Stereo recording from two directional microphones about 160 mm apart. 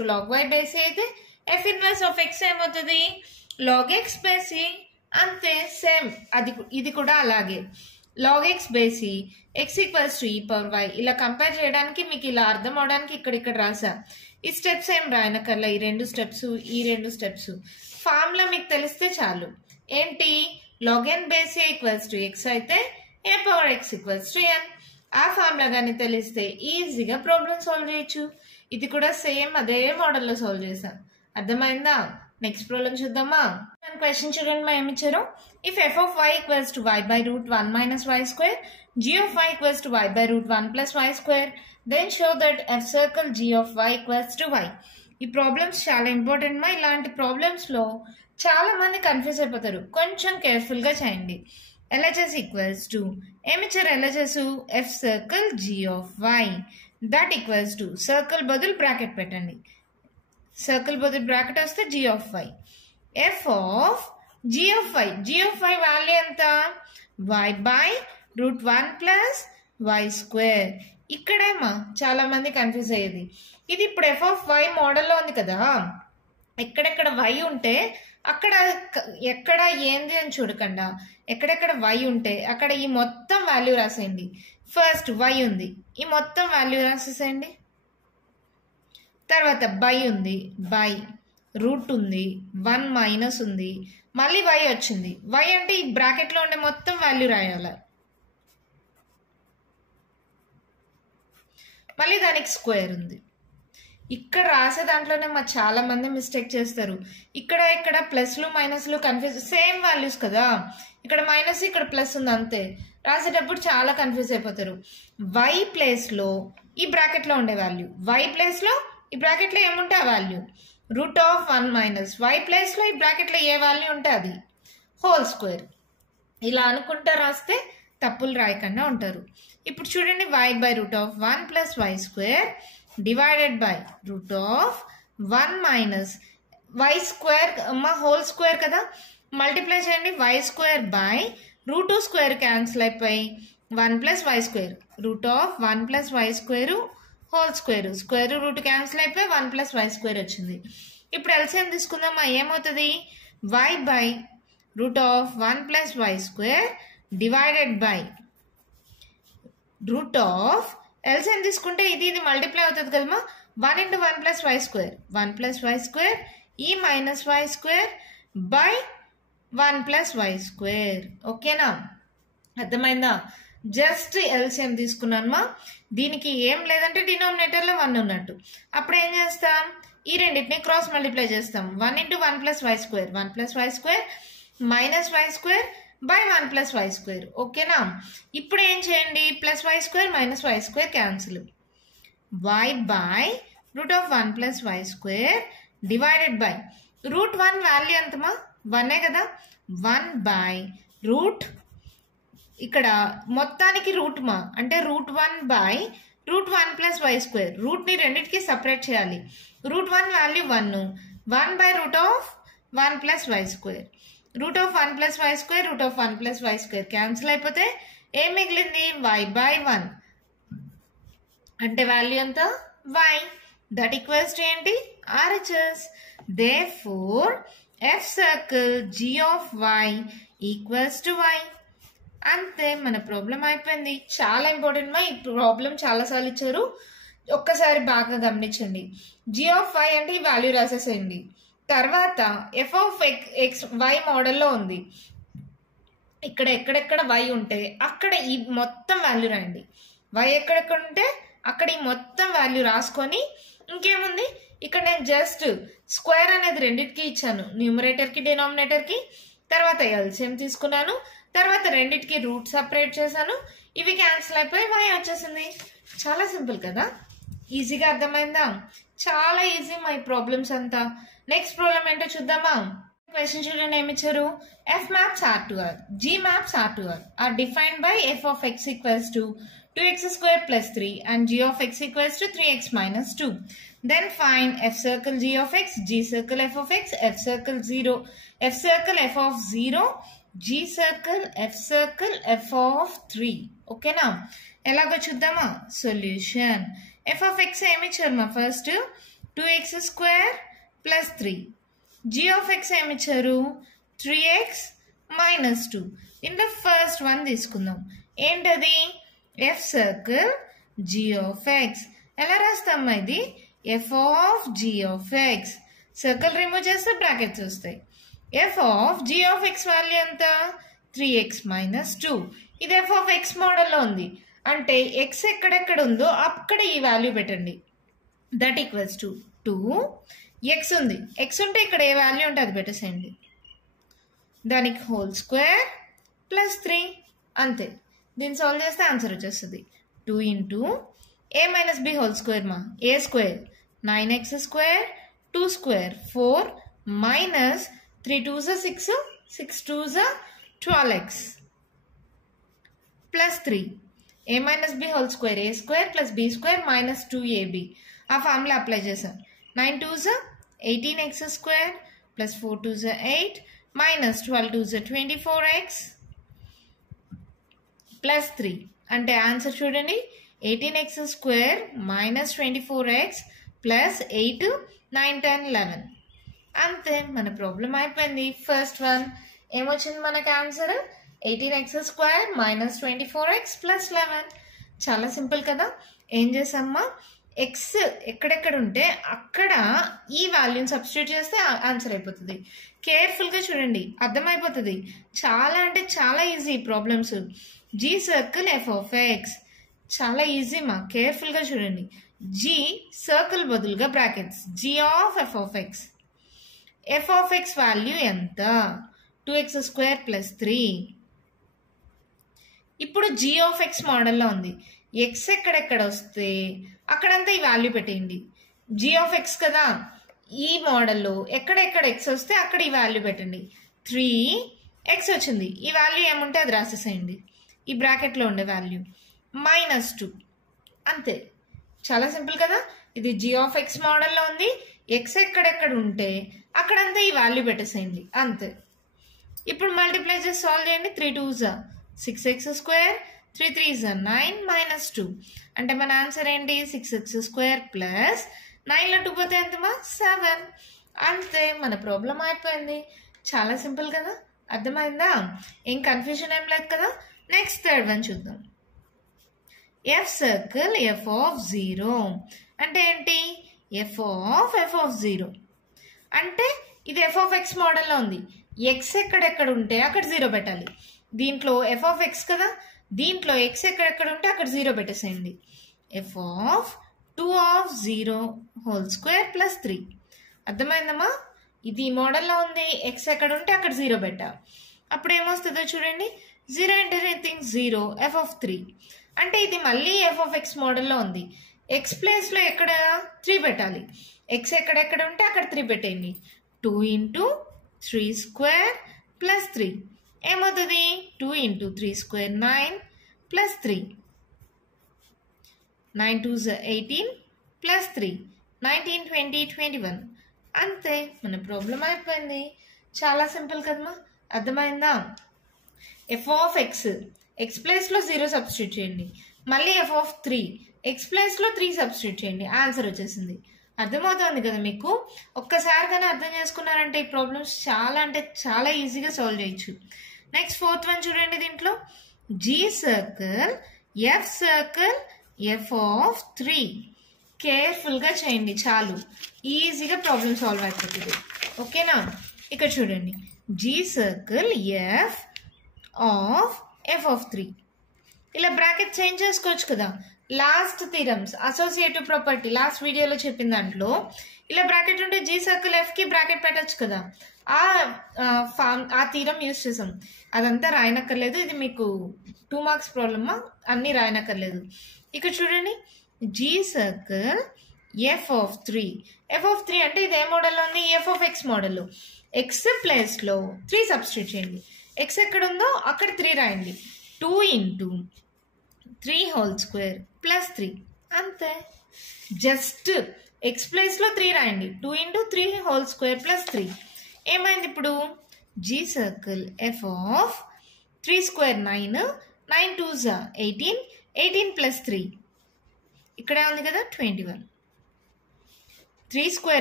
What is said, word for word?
log y by c అయితే f inverse of x ఏమవుతుంది log x by c అంతే same అది ఇది కూడా అలాగే log x by c x equals to e power y ఇలా కంపేర్ చేయడానికి మీకు ఇలా అర్థం అవడానికి ఇక్కడ ఇక్కడ రాసా ఈ స్టెప్స్ ఏం రాయనకల్లా ఈ రెండు స్టెప్స్ ఈ రెండు స్టెప్స్ ఫార్ములా మీకు తెలిస్తే చాలు ఏంటి log n by c equals to x అయితే a power x equals to n ఆ ఫార్ములా గాని తెలిస్తే ఈజీగా ప్రాబ్లం సాల్వ్ చేయొచ్చు ఇది కూడా సేమ్ అదే మోడల్ లో సాల్వ్ చేసాం అర్థమైందా నెక్స్ట్ ప్రాబ్లం చూద్దామా క్వశ్చన్ చూడండి మా ఏమి ఇచ్చారు if f of y equals to y by root one minus y square g of y equals to y by root one plus y square then show that f circle g of y equals to y ఈ problems చాలా important మా ఇలాంటి problems లో చాలా మంది confuse అయిపోతారు కొంచెం careful గా చేయండి L H S equals to ఏమి ఇచ్చారు L H S f circle g of y that equals to circle బదులు బ్రాకెట్ పెట్టండి circle బదులు బ్రాకెట్ వస్తే g of y f of g of y g of y value ఎంత y by root one plus y square ఇక్కడేమా చాలా మంది confuse అయ్యేది ఇది ఇప్పుడు f of y మోడల్లో ఉంది కదా ఎక్కడెక్కడ y ఉంటే అక్కడ ఎక్కడ ఏంది అని చూడకుండా ఎక్కడెక్కడ y ఉంటే అక్కడ ఈ మొత్తం వాల్యూ రాసేయండి ఫస్ట్ y ఉంది ఈ మొత్తం వాల్యూ రాసేసేయండి తర్వాత బై ఉంది బై రూట్ ఉంది వన్ మైనస్ ఉంది మళ్ళీ y వచ్చింది y అంటే ఈ బ్రాకెట్ లో ఉండే మొత్తం వాల్యూ రాయాలి మళ్ళీ దానికి స్క్వేర్ ఉంది ఇక్కడ రాసే దాంట్లోనే మా చాలా మంది మిస్టేక్ చేస్తారు ఇక్కడ ఇక్కడ ప్లస్లు మైనస్లు కన్ఫ్యూజ్ సేమ్ వాల్యూస్ కదా ఇక్కడ మైనస్ ఇక్కడ ప్లస్ ఉంది అంతే రాసేటప్పుడు చాలా కన్ఫ్యూజ్ అయిపోతారు y ప్లేస్ లో ఈ బ్రాకెట్ లో ఉండే వాల్యూ y ప్లేస్ లో ఈ బ్రాకెట్ లో ఏముంటే ఆ value root of one minus y place లో ఈ బ్రాకెట్ లో ఏ వాల్యూ ఉంటే అది హోల్ స్క్వేర్ ఇలా అనుకుంటా రాస్తే తప్పులు రాయకుండా ఉంటారు ఇప్పుడు చూడండి y by root of one plus y square divided by root of one minus y square మా whole square కదా multiply చేయండి y square by root two square cancel అయిపోయి one plus y square root of one plus y square whole square square root cancel అయిపోయి one plus y square వచ్చింది ఇప్పుడు L C M తీసుకుందామా ఏమవుతుంది y by root of one plus y square divided by root of L C M తీసుకుంటే ఇది ఇది multiply అవుతుంది కదమ్మా one into one plus y square one plus y square ఈ minus y square by one plus y square ఓకేనా అర్థమైందా? Just LCM తీసుకున్నానమా, దీనికి ఏం లేదంటే డినామినేటర్లో వన్ ఉన్నట్టు. అప్పుడు ఏం చేస్తాం, ఈ రెండింటిని క్రాస్ మల్టిప్లై చేస్తాం. One into one plus y square, one plus y square minus y square by one plus y square. ఓకేనా? ఇప్పుడు ఏం చేయండి, plus y square minus y square cancel. Y by root of one plus y square divided by root one value ఎంతమా, వన్నే కదా, one by root, ఇక్కడ మొత్తానికి route మా అంటే root one by root one plus y square. రూట్ని రెండింటికి separate చేయాలి. Root one value one, one by root of one plus y square. Root of one plus y square root of one plus y square cancel అయిపోతే ఏం మిగిలింది, y by one. అంటే value ఎంత, why. That equals to ఏంటి, RHS. Therefore F circle G of why equals to why. అంతే, మన problem అయిపోయింది. చాలా ఇంపార్టెంట్ మా, ఈ ప్రాబ్లం చాలాసార్లు ఇచ్చారు, ఒక్కసారి బాగా గమనించండి. జీ ఆఫ్ వై అంటే ఈ వాల్యూ రాసేసేయండి. తర్వాత ఎఫ్ ఆఫ్ ఎక్స్ వై మోడల్లో ఉంది. ఇక్కడ ఎక్కడెక్కడ వై ఉంటే అక్కడ ఈ మొత్తం వాల్యూ రాయండి. వై ఎక్కడెక్కడ ఉంటే అక్కడ ఈ మొత్తం వాల్యూ రాసుకొని, ఇంకేముంది ఇక్కడ నేను జస్ట్ స్క్వేర్ అనేది రెండింటికి ఇచ్చాను, న్యూమరేటర్కి డినామినేటర్కి. తర్వాత ఎల్సిఎం తీసుకున్నాను, తర్వాత రెండింటికి రూట్ సపరేట్ చేశాను, ఇవి క్యాన్సిల్ అయిపోయి వై వచ్చేసింది. చాలా సింపుల్ కదా, ఈజీగా అర్థమైందా? చాలా ఈజీ మై ప్రాబ్లమ్స్ అంతా. నెక్స్ట్ ప్రాబ్లం ఏంటో చూద్దామా? క్వశ్చన్ చూడండి, ఏమి ఇచ్చారు, F maps are to are, G maps are to are are defined by F of X equals to two X square plus three and G of X equals to three X minus two. Then find f circle g of x, g circle f of x, f circle zero, f circle f of zero, g circle f circle f of three. Okay na? Elago chuddama? Solution. F of x em icharu first two x square plus three. G of x em icharu three x minus two. In the first one తీసుకుందాం. ఏంటది? f circle g of x. ఎలా రాస్తాం ఇది? f of g of x. Circle remove చేస్తే brackets వస్తాయి. f of g of x value ఎంత three X minus two. ఇది f of x మోడల్లో ఉంది అంటే x ఎక్కడెక్కడ ఉందో అక్కడ ఈ వాల్యూ పెట్టండి. That equals to two X ఉంది, ఎక్స్ ఉంటే ఇక్కడ ఏ వాల్యూ ఉంటే అది పెట్టేసేయండి. దానికి హోల్ స్క్వేర్ ప్లస్ త్రీ అంతే. దీన్ని సాల్వ్ చేస్తే ఆన్సర్ వచ్చేస్తుంది టూ ఇంటూ ఏ మైనస్ బి హోల్ స్క్వేర్ మా ఏ square nine X square two square four minus three twos six six twos twelve X plus three ఏ మైనస్ బి హోల్ స్క్వేర్ ఏ square plus B square minus two AB. ఆ formula apply చేసాం. Nine twos eighteen X square plus four twos eight minus twelve twos twenty four X plus three అంటే answer చూడండి eighteen X square minus twenty four X plus eight nine ten eleven. అంతే మన problem అయిపోయింది. First one ఏమొచ్చింది మనకు answer eighteen X square minus twenty four X plus eleven. చాలా simple కదా. ఏం చేసామ్మా ఎక్స్ ఎక్కడెక్కడ ఉంటే అక్కడ ఈ వాల్యూని సబ్స్టిట్యూట్ చేస్తే ఆన్సర్ అయిపోతుంది. కేర్ఫుల్గా చూడండి అర్థమైపోతుంది. చాలా అంటే చాలా easy problems. G circle F of X చాలా ఈజీ మా. కేర్ఫుల్గా చూడండి. జీ సర్కిల్ బదులుగా brackets G of F of X. F of X value ఎంత two X square plus three. ఇప్పుడు జీ ఆఫ్ ఎక్స్ మోడల్లో ఉంది. ఎక్స్ ఎక్కడెక్కడ వస్తే అక్కడంతా ఈ వాల్యూ పెట్టేయండి. జీ ఆఫ్ ఎక్స్ కదా ఈ మోడల్లో ఎక్కడెక్కడ ఎక్స్ వస్తే అక్కడ ఈ వాల్యూ పెట్టండి. త్రీ ఎక్స్ వచ్చింది, ఈ వాల్యూ ఏముంటే అది రాసేసేయండి ఈ బ్రాకెట్లో ఉండే వాల్యూ మైనస్ టూ అంతే. చాలా సింపుల్ కదా. ఇది జీ ఆఫ్ ఎక్స్ మోడల్లో ఉంది. ఎక్స్ ఎక్కడెక్కడ ఉంటే అక్కడంతా ఈ వాల్యూ పెట్టేసేయండి అంతే. ఇప్పుడు మల్టిప్లై చేసి సాల్వ్ చేయండి. త్రీ టూ జా six X square three three జా నైన్ మైనస్ టూ అంటే మన ఆన్సర్ ఏంటి సిక్స్ ఎక్స్ స్క్వేర్ ప్లస్ నైన్లో టూ పోతే ఎంతమా సెవెన్. అంతే మన ప్రాబ్లం అయిపోయింది. చాలా సింపుల్ కదా. అర్థమైందా? ఏం కన్ఫ్యూజన్ ఏం లేదు కదా. నెక్స్ట్ థర్డ్ వన్ చూద్దాం. F circle F of zero అంటే ఏంటి F of F of zero అంటే ఇది ఎఫ్ ఆఫ్ ఎక్స్ మోడల్లో ఉంది. ఎక్స్ ఎక్కడెక్కడ ఉంటే అక్కడ జీరో పెట్టాలి. దీంట్లో ఎఫ్ ఆఫ్ ఎక్స్ కదా దీంట్లో ఎక్స్ ఎక్కడెక్కడ ఉంటే అక్కడ జీరో పెట్టేసేయండి. F of two of zero whole square plus three. అర్థమైందమ్మా? ఇది ఈ మోడల్లో ఉంది. ఎక్స్ ఎక్కడ ఉంటే అక్కడ జీరో పెట్టా. అప్పుడు ఏమొస్తుందో చూడండి. Zero into anything zero F of three అంటే ఇది మళ్ళీ ఎఫ్ ఆఫ్ ఎక్స్ మోడల్లో ఉంది. ఎక్స్ ప్లేస్లో ఎక్కడ త్రీ పెట్టాలి. ఎక్స్ ఎక్కడెక్కడ ఉంటే అక్కడ త్రీ పెట్టేయండి. Two into three square plus three ఏమవుతుంది two into three square nine plus three nine two eighteen plus three nineteen twenty twenty one. అంతే మన ప్రాబ్లం అయిపోయింది. చాలా సింపుల్ కదమ్మా. అర్థమైందా? ఎఫ్ ఆఫ్ ఎక్స్ ఎక్స్ ప్లేస్లో జీరో సబ్స్టిట్యూట్ చేయండి. మళ్ళీ ఎఫ్ ఆఫ్ త్రీ ఎక్స్ ప్లేస్లో త్రీ సబ్స్టిట్యూట్ చేయండి. ఆన్సర్ వచ్చేసింది. అర్థమవుతుంది కదా మీకు? ఒక్కసారి కానీ అర్థం చేసుకున్నారంటే ఈ ప్రాబ్లమ్స్ చాలా అంటే చాలా ఈజీగా సాల్వ్ చేయొచ్చు. నెక్స్ట్ ఫోర్త్ వన్ చూడండి. దీంట్లో G circle F circle F of three. కేర్ఫుల్గా చేయండి చాలు, ఈజీగా ప్రాబ్లమ్ సాల్వ్ అయిపోతుంది. ఓకేనా? ఇక్కడ చూడండి. G circle F of F of three. ఇలా బ్రాకెట్ చేంజ్ చేసుకోవచ్చు కదా. Last theorems associative property last వీడియోలో చెప్పిన దాంట్లో ఇలా బ్రాకెట్ ఉంటే జీ సర్కిల్ ఎఫ్కి బ్రాకెట్ పెట్టచ్చు కదా. ఆ ఫామ్ ఆ థీరం యూజ్ చేసాం. అదంతా రాయనక్కర్లేదు. ఇది మీకు టూ మార్క్స్ ప్రాబ్లమ్మా, అన్నీ రాయనక్కర్లేదు. ఇక్కడ చూడండి. G circle F of three. F of three అంటే ఇది ఏ మోడల్లో ఉంది? ఎఫ్ ఆఫ్ ఎక్స్ మోడల్లో. ఎక్స్ ప్లేస్లో త్రీ సబ్స్టిట్యూట్ చేయండి. ఎక్స్ ఎక్కడ ఉందో అక్కడ త్రీ రాయండి. Two into three whole square plus three. అంతే. జస్ట్ ఎక్స్ ప్లేస్లో త్రీ రాయండి. Two into three whole square plus three. ఏమైంది ఇప్పుడు? G circle F of three square nine nine two జా ఎయిటీన్ ఎయిటీన్ ప్లస్ త్రీ ఇక్కడే ఉంది కదా ట్వంటీ వన్. Three square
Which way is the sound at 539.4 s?
40° left (ahead or behind).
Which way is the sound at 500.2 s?
45° left (ahead or behind).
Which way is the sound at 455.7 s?
45° left (ahead or behind).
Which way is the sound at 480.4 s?
45° left (ahead or behind).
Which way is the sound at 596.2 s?
50° left (ahead or behind).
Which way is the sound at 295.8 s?
50° left (ahead or behind).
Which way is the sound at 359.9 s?
50° left (ahead or behind).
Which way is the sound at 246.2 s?
40° left (ahead or behind).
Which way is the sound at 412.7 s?
50° left (ahead or behind).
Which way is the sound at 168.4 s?
50° left (ahead or behind).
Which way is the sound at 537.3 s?
45° left (ahead or behind).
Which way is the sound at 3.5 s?
40° left (ahead or behind).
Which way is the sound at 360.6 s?
50° left (ahead or behind).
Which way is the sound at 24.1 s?
35° left (ahead or behind).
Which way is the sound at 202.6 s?
50° left (ahead or behind).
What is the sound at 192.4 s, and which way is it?
A woman's voice, 50° left (ahead or behind).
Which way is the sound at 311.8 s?
50° left (ahead or behind).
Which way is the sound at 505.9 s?
45° left (ahead or behind).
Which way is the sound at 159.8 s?
50° left (ahead or behind).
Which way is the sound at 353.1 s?
50° left (ahead or behind).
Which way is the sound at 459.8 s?
50° left (ahead or behind).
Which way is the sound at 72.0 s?
40° left (ahead or behind).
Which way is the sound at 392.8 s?
45° left (ahead or behind).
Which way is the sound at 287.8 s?
35° left (ahead or behind).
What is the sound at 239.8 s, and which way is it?
A woman's voice, 35° left (ahead or behind).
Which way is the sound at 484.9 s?
50° left (ahead or behind).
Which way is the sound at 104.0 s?
40° left (ahead or behind).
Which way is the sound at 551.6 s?
35° left (ahead or behind).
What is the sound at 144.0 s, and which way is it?
A woman's voice, 45° left (ahead or behind).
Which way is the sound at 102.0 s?
40° left (ahead or behind).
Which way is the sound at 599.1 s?
45° left (ahead or behind).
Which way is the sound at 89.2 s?
45° left (ahead or behind).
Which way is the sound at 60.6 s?
45° left (ahead or behind).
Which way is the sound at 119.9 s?
40° left (ahead or behind).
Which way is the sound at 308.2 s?
40° left (ahead or behind).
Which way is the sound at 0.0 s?
35° left (ahead or behind).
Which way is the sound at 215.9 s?
45° left (ahead or behind).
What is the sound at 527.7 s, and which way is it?
A woman's voice, 40° left (ahead or behind).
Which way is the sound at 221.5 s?
45° left (ahead or behind).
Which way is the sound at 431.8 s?
35° left (ahead or behind).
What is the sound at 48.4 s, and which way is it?
A woman's voice, 35° left (ahead or behind).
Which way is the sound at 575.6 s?
35° left (ahead or behind).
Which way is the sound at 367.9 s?
50° left (ahead or behind).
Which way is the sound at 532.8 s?
50° left (ahead or behind).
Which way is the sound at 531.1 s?
50° left (ahead or behind).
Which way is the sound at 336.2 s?
45° left (ahead or behind).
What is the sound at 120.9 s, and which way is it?
A woman's voice, 40° left (ahead or behind).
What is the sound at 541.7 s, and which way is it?
A woman's voice, 40° left (ahead or behind).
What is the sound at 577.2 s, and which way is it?
A woman's voice, 50° left (ahead or behind).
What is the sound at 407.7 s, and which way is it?
A woman's voice, 50° left (ahead or behind).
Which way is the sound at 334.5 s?
45° left (ahead or behind).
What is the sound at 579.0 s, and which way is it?
A woman's voice, 50° left (ahead or behind).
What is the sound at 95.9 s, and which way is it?
A woman's voice, 45° left (ahead or behind).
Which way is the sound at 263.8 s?
40° left (ahead or behind).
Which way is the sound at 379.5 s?
25° left (ahead or behind).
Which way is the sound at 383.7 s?
35° left (ahead or behind).